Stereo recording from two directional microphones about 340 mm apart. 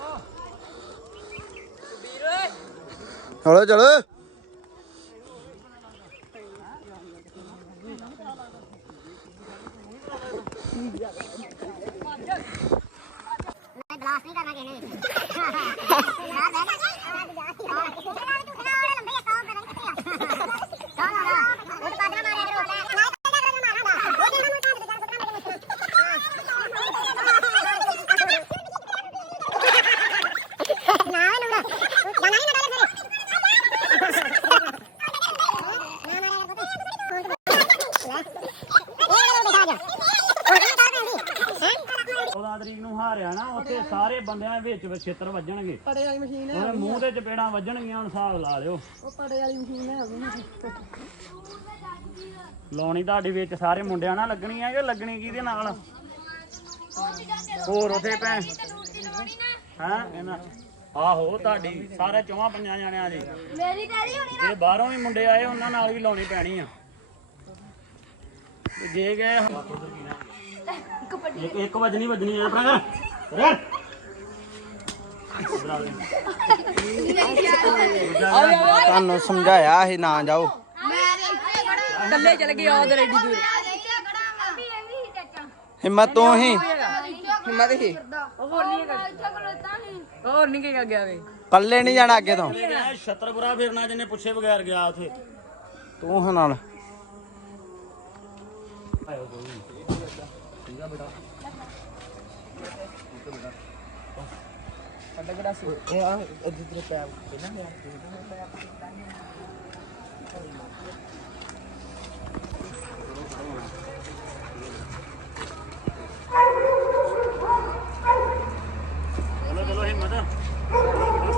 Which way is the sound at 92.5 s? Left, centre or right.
Centre.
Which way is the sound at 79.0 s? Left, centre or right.
Centre.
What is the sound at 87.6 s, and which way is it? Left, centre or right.
Speech, right.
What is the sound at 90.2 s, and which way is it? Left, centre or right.
Speech, right.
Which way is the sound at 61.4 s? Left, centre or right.
Right.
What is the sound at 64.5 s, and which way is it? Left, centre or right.
Speech, right.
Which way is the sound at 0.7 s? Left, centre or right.
Centre.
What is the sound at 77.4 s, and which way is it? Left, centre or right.
Speech, right.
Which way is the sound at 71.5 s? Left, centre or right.
Centre.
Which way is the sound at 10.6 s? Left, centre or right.
Centre.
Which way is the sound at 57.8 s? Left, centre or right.
Centre.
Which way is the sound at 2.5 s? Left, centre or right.
Centre.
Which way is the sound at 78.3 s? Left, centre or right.
Centre.